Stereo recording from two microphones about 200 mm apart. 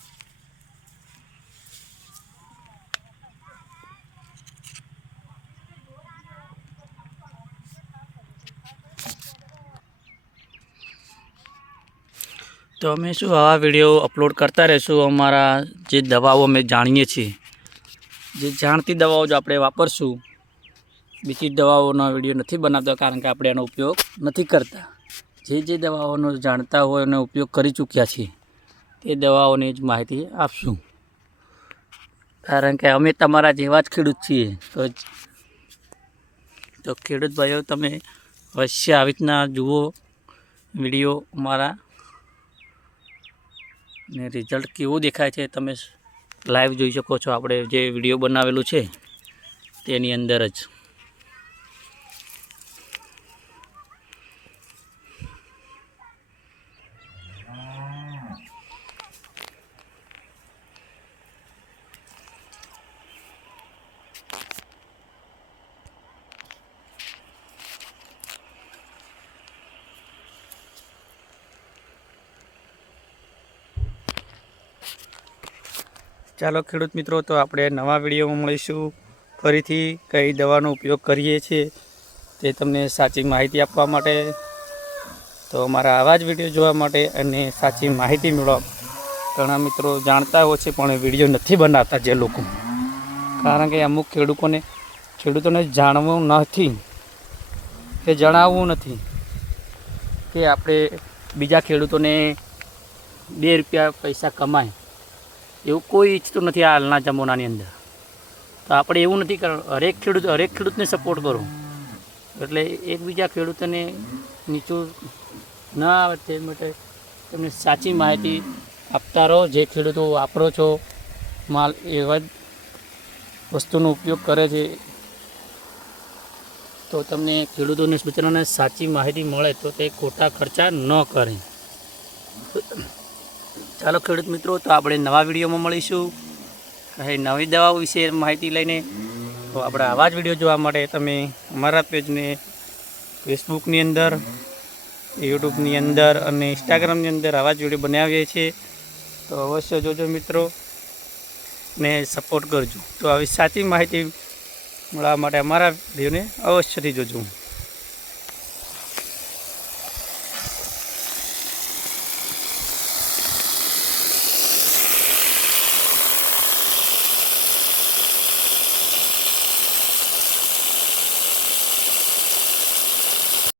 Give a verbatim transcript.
તો અમે શું આવા વિડીયો અપલોડ કરતા રહીશું। અમારા જે દવાઓ અમે જાણીએ છીએ, જે જાણતી દવાઓ જ આપણે વાપરશું, બીજી દવાઓનો વિડીયો નથી બનાવતા, કારણ કે આપણે એનો ઉપયોગ નથી કરતા। જે જે દવાઓનો જાણતા હોય એનો ઉપયોગ કરી ચૂક્યા છીએ તે દવાઓની જ માહિતી આપશું, કારણ કે અમે તમારા જેવા જ ખેડૂત છીએ। તો તો ખેડૂત ભાઈઓ, તમે અવશ્ય આવી રીતના જુઓ વિડીયો અમારા, ને રિઝલ્ટ કેવું દેખાય છે તમે લાઈવ જોઈ શકો છો। આપણે જે વિડીયો બનાવેલું છે તેની અંદર જ ચાલો ખેડૂત મિત્રો, તો આપણે નવા વિડીયોમાં મળીશું ફરીથી। કઈ દવાનો ઉપયોગ કરીએ છીએ તે તમને સાચી માહિતી આપવા માટે। તો અમારા આવા જ વિડીયો જોવા માટે અને સાચી માહિતી મેળવવા ઘણા મિત્રો જાણતા હોય છે પણ વિડીયો નથી બનાવતા જે લોકો, કારણ કે અમુક ખેડૂતોને ખેડૂતોને જાણવું નથી કે જણાવવું નથી કે આપણે બીજા ખેડૂતોને બે રૂપિયા પૈસા કમાય એવું કોઈ ઈચ્છતું નથી આ હાલના જમાનાની અંદર। તો આપણે એવું નથી કરવાનું, હરેક ખેડૂત હરેક ખેડૂતને સપોર્ટ કરો, એટલે એકબીજા ખેડૂતોને નીચું ન આવે તે માટે તમને સાચી માહિતી આપતા રહો। જે ખેડૂતો વાપરો છો માલ એવા જ વસ્તુનો ઉપયોગ કરે છે, તો તમને ખેડૂતોને બિચારાને સાચી માહિતી મળે તો તે ખોટા ખર્ચા ન કરે। ચાલો ખેડૂત મિત્રો, તો આપણે નવા વિડીયોમાં મળીશું હવે નવી દવાઓ વિશે માહિતી લઈને। તો આપણે આવા જ વિડીયો જોવા માટે તમે અમારા પેજને ફેસબુકની અંદર, યુટ્યુબની અંદર અને ઇન્સ્ટાગ્રામની અંદર આવા જ વિડીયો બનાવીએ છીએ, તો અવશ્ય જોજો મિત્રો ને સપોર્ટ કરજો। તો આવી સાચી માહિતી મળવા માટે અમારા વિડીયોને અવશ્યથી જોજો।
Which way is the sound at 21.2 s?
30° right (ahead or behind).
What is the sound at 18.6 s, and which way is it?
Speech, 10° right (ahead or behind).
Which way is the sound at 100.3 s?
20° right (ahead or behind).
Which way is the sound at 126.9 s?
20° right (ahead or behind).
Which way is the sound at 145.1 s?
55° right (ahead or behind).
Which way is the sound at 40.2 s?
5° left (ahead or behind).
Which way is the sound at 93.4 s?
5° left (ahead or behind).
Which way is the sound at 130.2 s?
40° right (ahead or behind).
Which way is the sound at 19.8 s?
30° right (ahead or behind).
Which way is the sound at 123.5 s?
20° right (ahead or behind).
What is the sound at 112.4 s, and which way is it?
Speech, 5° right (ahead or behind).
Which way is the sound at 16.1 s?
15° left (ahead or behind).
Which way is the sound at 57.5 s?
30° right (ahead or behind).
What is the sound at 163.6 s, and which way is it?
Hiss, 30° right (ahead or behind).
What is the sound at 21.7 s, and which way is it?
A man's voice, 20° right (ahead or behind).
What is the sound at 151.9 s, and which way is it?
Speech, centre (ahead or behind).